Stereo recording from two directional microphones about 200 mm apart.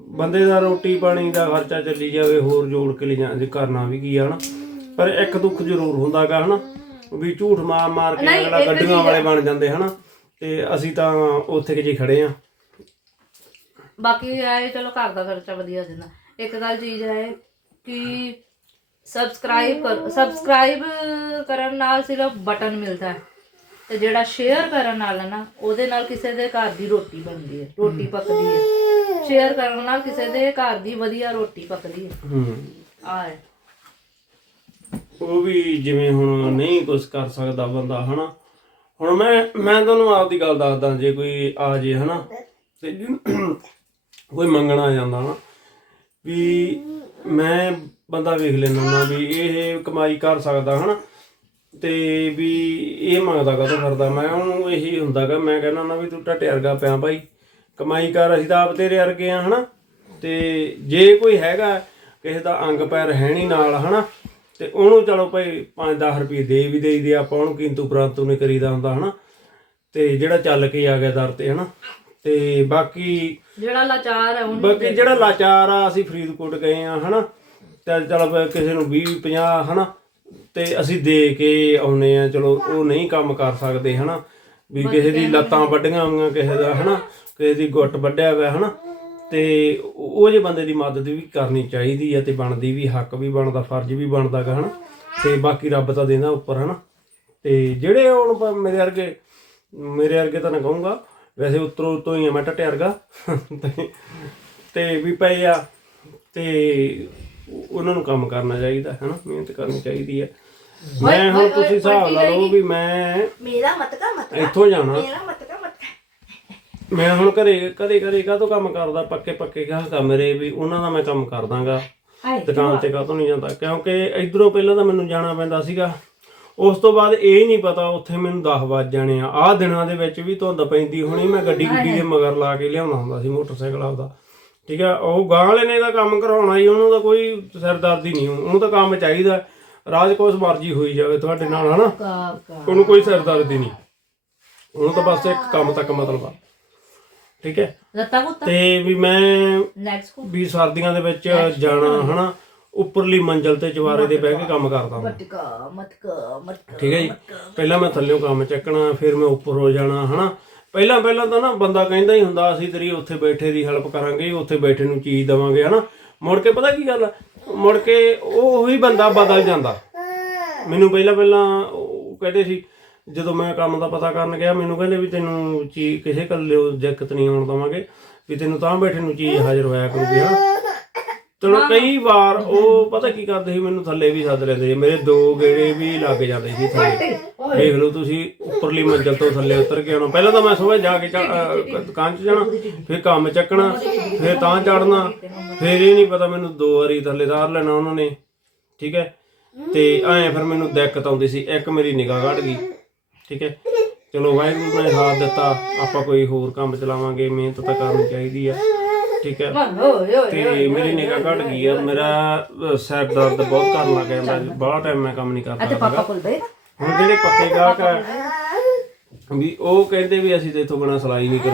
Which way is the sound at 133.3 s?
10° right (ahead or behind).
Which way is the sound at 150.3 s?
15° right (ahead or behind).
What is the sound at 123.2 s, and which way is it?
Speech, 5° right (ahead or behind).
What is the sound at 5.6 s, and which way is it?
Speech, 10° right (ahead or behind).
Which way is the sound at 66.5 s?
10° right (ahead or behind).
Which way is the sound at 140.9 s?
10° right (ahead or behind).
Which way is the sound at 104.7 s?
10° right (ahead or behind).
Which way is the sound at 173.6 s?
10° right (ahead or behind).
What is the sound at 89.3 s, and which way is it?
Speech, 5° right (ahead or behind).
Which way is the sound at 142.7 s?
10° right (ahead or behind).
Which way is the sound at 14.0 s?
10° left (ahead or behind).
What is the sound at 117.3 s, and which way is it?
Speech, 10° right (ahead or behind).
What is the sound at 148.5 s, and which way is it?
A man's voice, 10° right (ahead or behind).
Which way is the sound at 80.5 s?
10° right (ahead or behind).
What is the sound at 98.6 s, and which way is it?
Speech, 5° right (ahead or behind).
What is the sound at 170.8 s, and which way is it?
Speech, 10° right (ahead or behind).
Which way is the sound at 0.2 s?
10° right (ahead or behind).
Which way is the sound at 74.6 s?
15° right (ahead or behind).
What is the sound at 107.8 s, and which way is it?
Speech, 10° right (ahead or behind).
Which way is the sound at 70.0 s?
15° right (ahead or behind).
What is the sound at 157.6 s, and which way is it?
Speech, 10° right (ahead or behind).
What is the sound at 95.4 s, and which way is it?
Speech, 10° right (ahead or behind).